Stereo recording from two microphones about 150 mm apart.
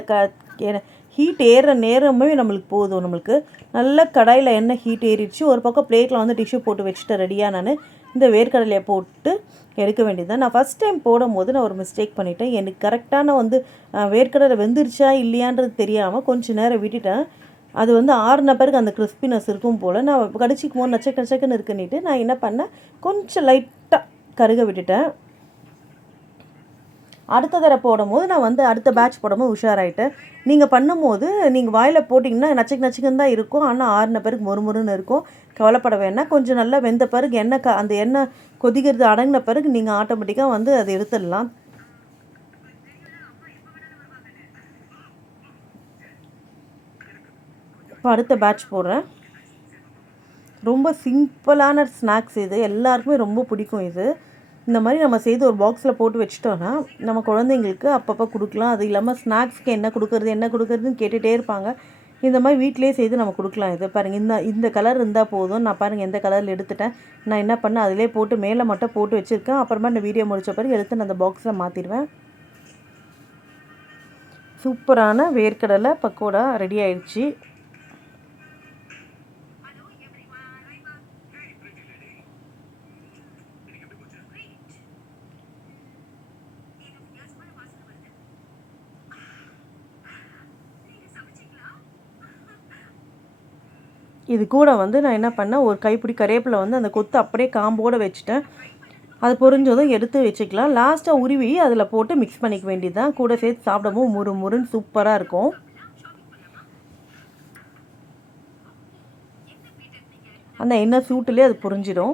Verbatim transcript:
க ஹீட் ஏறுற நேரமே நம்மளுக்கு போதும். நம்மளுக்கு நல்ல கடாயில் எண்ணெய் ஹீட் ஏறிடுச்சு. ஒரு பக்கம் பிளேட்டில் வந்து டிஷ்யூ போட்டு வச்சுட்டு ரெடியாக நான் இந்த வேர்க்கடலையை போட்டு எடுக்க வேண்டியது தான். நான் ஃபஸ்ட் டைம் போடும் போது நான் ஒரு மிஸ்டேக் பண்ணிட்டேன். எனக்கு கரெக்டான வந்து வேர்க்கடலை வெந்துருச்சா இல்லையான்றது தெரியாமல் கொஞ்சம் நேரம் விட்டுட்டேன். அது வந்து ஆறுன பிறகு அந்த கிறிஸ்பினஸ் இருக்கும் போல் நான் கடிச்சிக்கும் போது நச்ச கச்சக்குன்னு இருக்குன்னிட்டு நான் என்ன பண்ணேன், கொஞ்சம் லைட்டாக கருக விட்டுட்டேன். அடுத்த தடவை போடும்போது நான் வந்து அடுத்த பேட்ச் போடும்போது உஷாராயிட்டேன். நீங்கள் பண்ணும்போது நீங்கள் வாயில் போட்டிங்கன்னா நச்சுக்கு நச்சுக்குன்னு தான் இருக்கும். ஆனால் ஆறுன பிறகு மொறுமொறுன்னு இருக்கும். கவலைப்பட வேணாம். கொஞ்சம் நல்லா வெந்த பிறகு எண்ணெய் க அந்த எண்ணெய் கொதிக்கிறது அடங்கின பிறகு நீங்கள் ஆட்டோமேட்டிக்காக வந்து அதை எடுத்துடலாம். இப்போ அடுத்த பேட்ச் போடுறேன். ரொம்ப சிம்பிளான ஸ்நாக்ஸ் இது, எல்லாருக்குமே ரொம்ப பிடிக்கும். இது இந்த மாதிரி நம்ம செய்து ஒரு பாக்ஸில் போட்டு வச்சிட்டோன்னா நம்ம குழந்தைங்களுக்கு அப்பப்போ கொடுக்கலாம். அது இல்லாமல் ஸ்நாக்ஸ்க்கு என்ன கொடுக்குறது என்ன கொடுக்குறதுன்னு கேட்டுகிட்டே இருப்பாங்க. இந்த மாதிரி வீட்டிலே செய்து நம்ம கொடுக்கலாம். இது பாருங்கள், இந்த இந்த கலர் இருந்தால் போதும். நான் பாருங்கள் எந்த கலரில் எடுத்துட்டேன். நான் என்ன பண்ணேன், அதிலே போட்டு மேலே மட்டும் போட்டு வச்சுருக்கேன். அப்புறமா இந்த வீடியோ முடித்த பிறகு எடுத்து நான் அந்த பாக்ஸில் மாற்றிடுவேன். சூப்பரான வேர்க்கடலை பக்கோடா ரெடி ஆயிடுச்சு. இது கூட வந்து நான் என்ன பண்ணேன், ஒரு கைப்பிடி கருவேப்பிலை வந்து அந்த கொத்து அப்படியே காம்போடு வச்சுட்டேன். அது பொரிஞ்சதும் எடுத்து வச்சுக்கலாம். லாஸ்ட்டாக உருவி அதில் போட்டு மிக்ஸ் பண்ணிக்க வேண்டியது தான். கூட சேர்த்து சாப்பிடவும் முறு முறுன்னு சூப்பராக இருக்கும். அந்த எண்ணெய் சூட்டுலேயே அது பொரிஞ்சிடும்.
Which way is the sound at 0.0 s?
15° right (ahead or behind).